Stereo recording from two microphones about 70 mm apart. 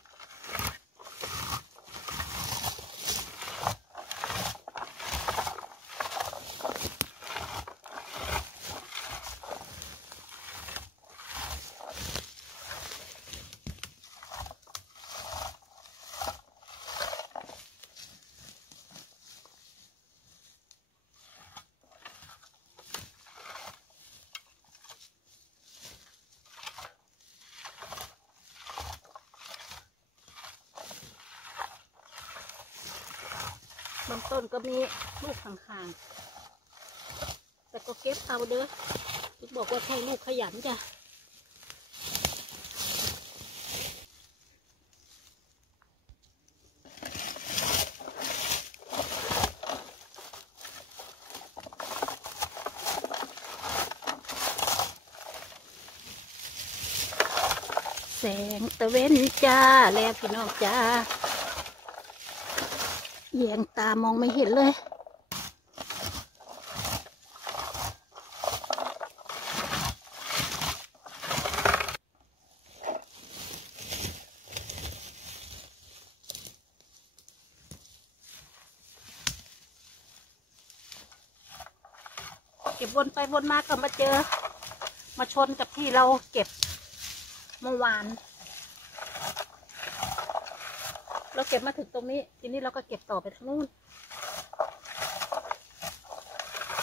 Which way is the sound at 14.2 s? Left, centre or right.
Left.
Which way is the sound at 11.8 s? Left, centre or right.
Centre.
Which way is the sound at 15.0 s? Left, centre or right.
Left.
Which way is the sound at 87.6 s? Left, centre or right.
Left.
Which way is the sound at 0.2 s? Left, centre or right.
Right.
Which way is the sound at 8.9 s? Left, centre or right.
Left.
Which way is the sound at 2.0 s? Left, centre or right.
Right.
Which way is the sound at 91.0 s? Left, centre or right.
Left.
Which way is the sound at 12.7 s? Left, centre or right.
Left.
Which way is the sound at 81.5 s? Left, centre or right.
Left.